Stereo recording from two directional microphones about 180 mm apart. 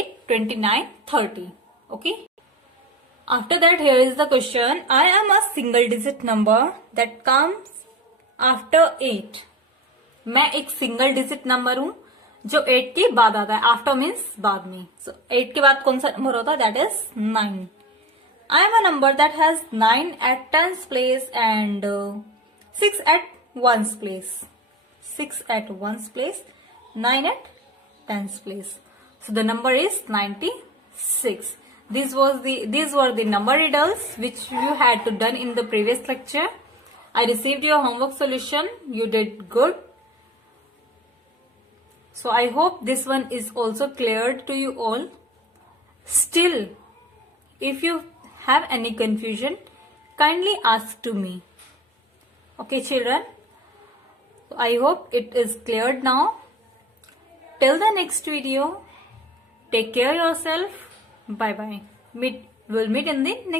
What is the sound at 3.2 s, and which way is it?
A woman's voice, 30° right (ahead or behind).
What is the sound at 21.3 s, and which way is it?
A woman's voice, 25° right (ahead or behind).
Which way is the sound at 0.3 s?
40° right (ahead or behind).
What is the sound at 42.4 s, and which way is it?
A woman's voice, 15° right (ahead or behind).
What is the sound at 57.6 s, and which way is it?
A woman's voice, 20° right (ahead or behind).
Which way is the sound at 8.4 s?
45° right (ahead or behind).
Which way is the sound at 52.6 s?
15° right (ahead or behind).